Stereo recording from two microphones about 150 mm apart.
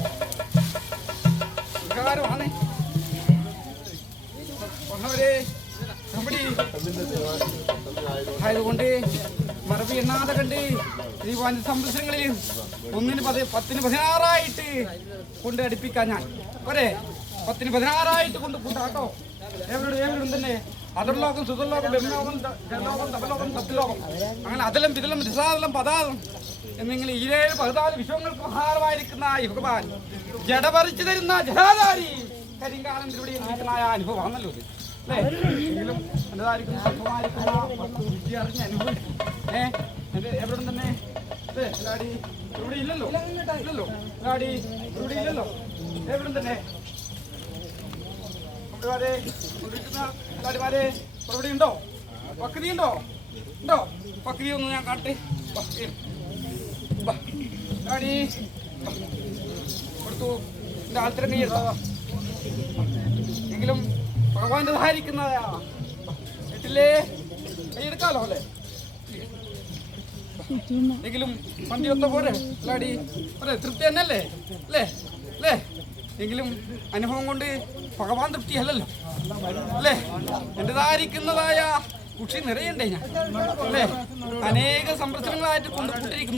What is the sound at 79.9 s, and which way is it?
A man's voice, centre (ahead or behind).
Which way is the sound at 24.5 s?
Centre (ahead or behind).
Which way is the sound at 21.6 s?
5° right (ahead or behind).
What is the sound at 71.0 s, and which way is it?
A man's voice, 5° left (ahead or behind).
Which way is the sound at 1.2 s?
15° left (ahead or behind).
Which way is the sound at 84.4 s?
Centre (ahead or behind).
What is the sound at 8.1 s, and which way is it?
Speech, 5° left (ahead or behind).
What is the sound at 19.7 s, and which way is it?
A man's voice, 10° left (ahead or behind).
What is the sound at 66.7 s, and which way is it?
A man's voice, centre (ahead or behind).